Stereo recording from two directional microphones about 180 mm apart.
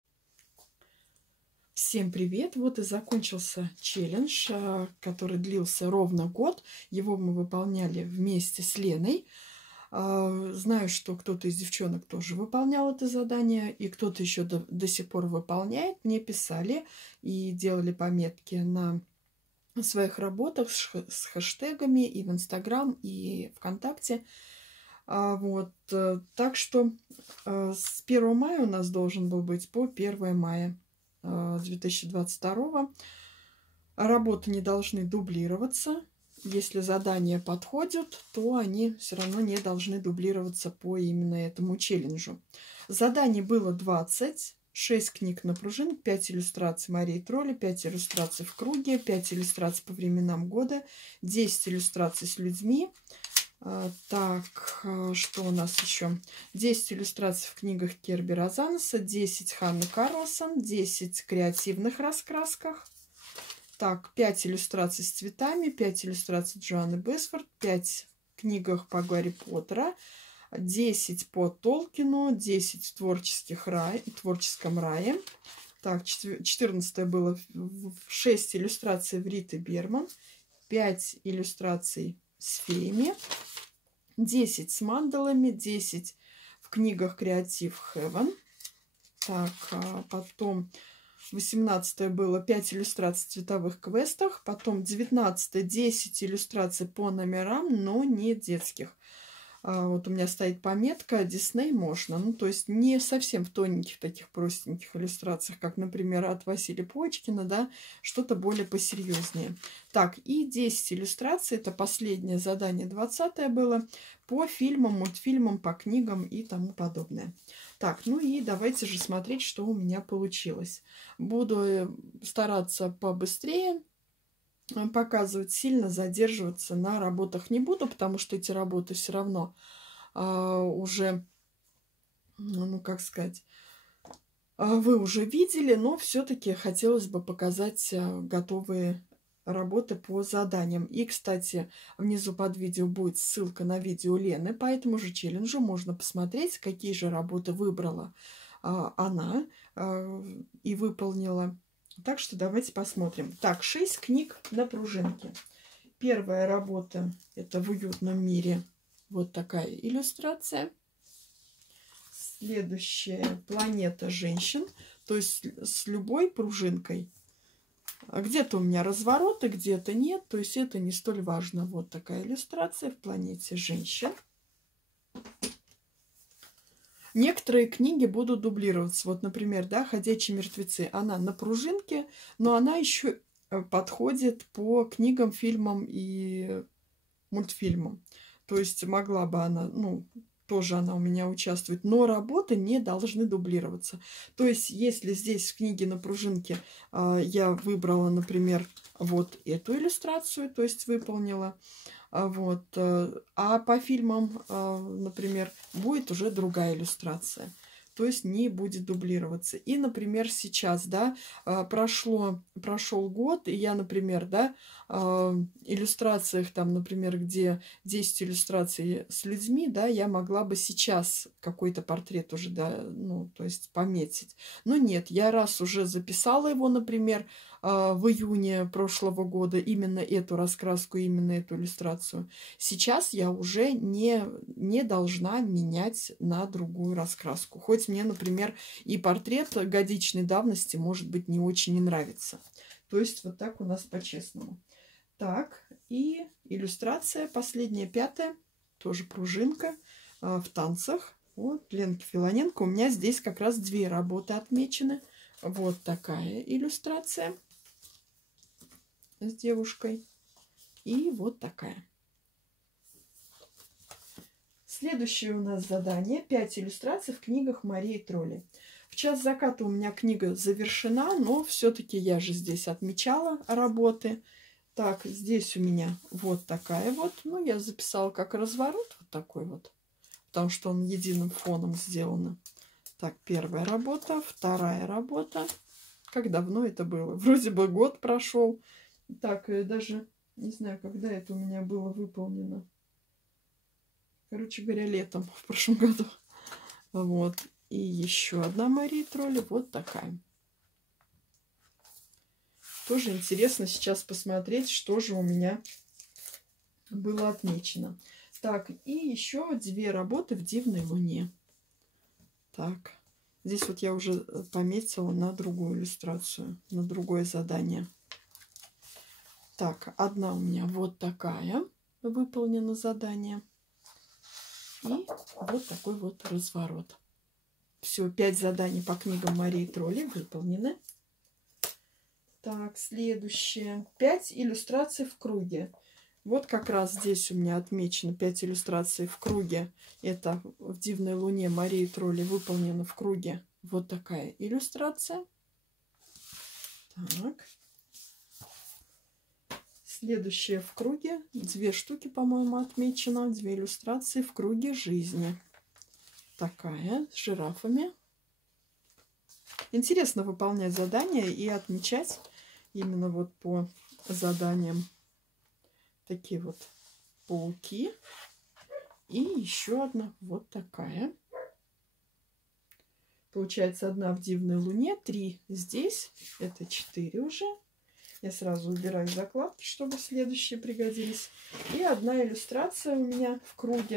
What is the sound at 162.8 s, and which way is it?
Speech, 55° right (ahead or behind).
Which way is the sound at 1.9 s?
40° right (ahead or behind).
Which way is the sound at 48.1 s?
30° right (ahead or behind).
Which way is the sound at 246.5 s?
45° right (ahead or behind).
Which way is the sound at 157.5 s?
40° right (ahead or behind).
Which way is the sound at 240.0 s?
35° right (ahead or behind).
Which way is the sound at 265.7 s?
50° right (ahead or behind).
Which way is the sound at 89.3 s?
35° right (ahead or behind).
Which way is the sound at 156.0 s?
45° right (ahead or behind).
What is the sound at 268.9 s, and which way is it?
Speech, 45° right (ahead or behind).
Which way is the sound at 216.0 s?
35° right (ahead or behind).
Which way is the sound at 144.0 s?
35° right (ahead or behind).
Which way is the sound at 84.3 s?
35° right (ahead or behind).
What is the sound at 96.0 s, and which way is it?
Speech, 45° right (ahead or behind).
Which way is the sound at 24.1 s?
45° right (ahead or behind).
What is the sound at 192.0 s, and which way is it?
Speech, 35° right (ahead or behind).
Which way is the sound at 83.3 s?
25° right (ahead or behind).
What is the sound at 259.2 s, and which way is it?
Speech, 35° right (ahead or behind).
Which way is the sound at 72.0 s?
40° right (ahead or behind).